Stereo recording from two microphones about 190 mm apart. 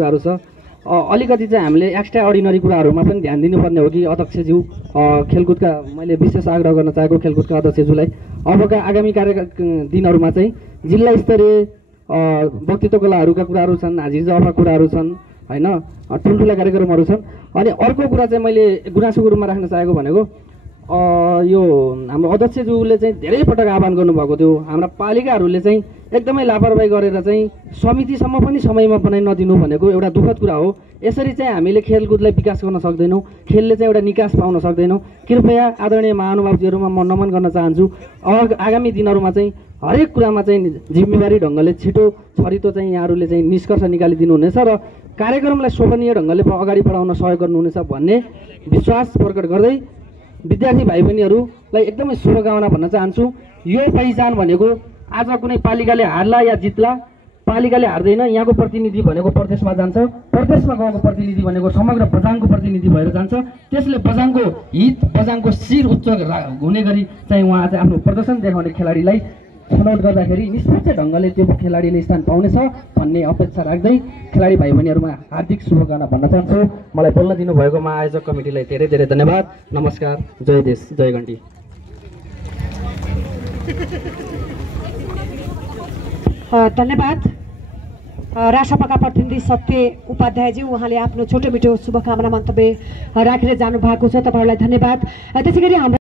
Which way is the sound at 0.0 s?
45° right (ahead or behind).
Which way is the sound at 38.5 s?
45° right (ahead or behind).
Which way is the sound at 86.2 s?
35° right (ahead or behind).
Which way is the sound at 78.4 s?
45° right (ahead or behind).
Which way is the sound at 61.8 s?
5° left (ahead or behind).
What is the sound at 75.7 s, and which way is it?
A man's voice, 50° left (ahead or behind).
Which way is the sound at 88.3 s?
40° right (ahead or behind).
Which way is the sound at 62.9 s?
30° right (ahead or behind).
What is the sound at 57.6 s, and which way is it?
Speech, 30° right (ahead or behind).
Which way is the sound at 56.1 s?
15° right (ahead or behind).